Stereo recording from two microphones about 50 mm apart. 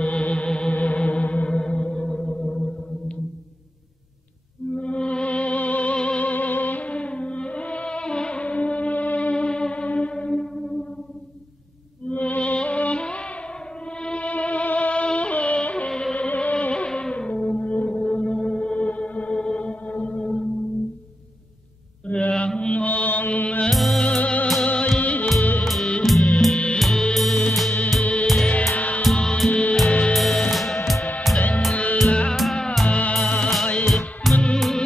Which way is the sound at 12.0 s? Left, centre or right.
Left.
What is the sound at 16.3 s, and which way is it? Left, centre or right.
Music, left.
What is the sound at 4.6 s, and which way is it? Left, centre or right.
Music, left.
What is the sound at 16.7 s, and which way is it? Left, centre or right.
Music, centre.